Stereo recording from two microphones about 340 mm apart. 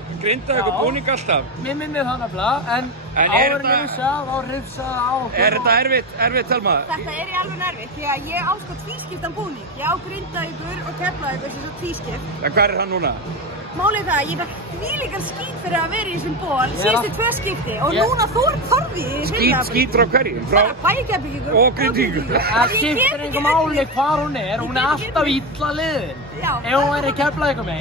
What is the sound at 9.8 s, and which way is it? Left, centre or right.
Speech, centre.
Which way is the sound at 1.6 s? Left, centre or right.
Centre.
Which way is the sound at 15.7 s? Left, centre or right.
Centre.